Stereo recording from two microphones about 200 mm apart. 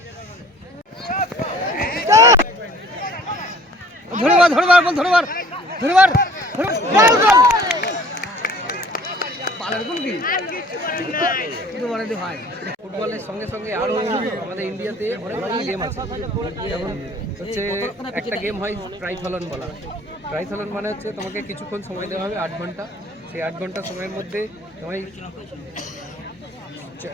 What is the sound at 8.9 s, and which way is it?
Run, 45° left (ahead or behind).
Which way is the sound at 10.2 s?
45° left (ahead or behind).